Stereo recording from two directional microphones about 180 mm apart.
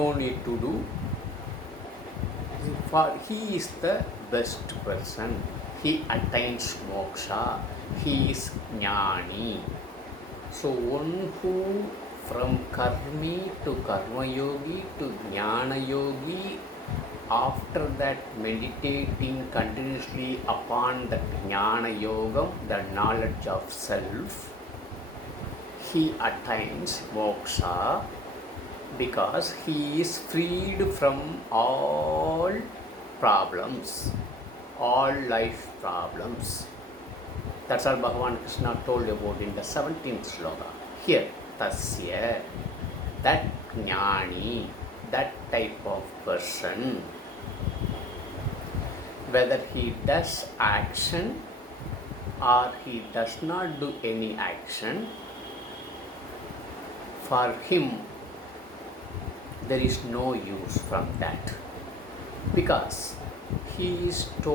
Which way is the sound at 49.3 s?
15° left (ahead or behind).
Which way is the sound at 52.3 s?
15° left (ahead or behind).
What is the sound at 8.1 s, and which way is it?
Speech, 15° left (ahead or behind).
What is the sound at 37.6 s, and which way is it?
Speech, 15° left (ahead or behind).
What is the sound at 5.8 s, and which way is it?
Speech, 15° left (ahead or behind).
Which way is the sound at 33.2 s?
15° left (ahead or behind).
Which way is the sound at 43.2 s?
15° left (ahead or behind).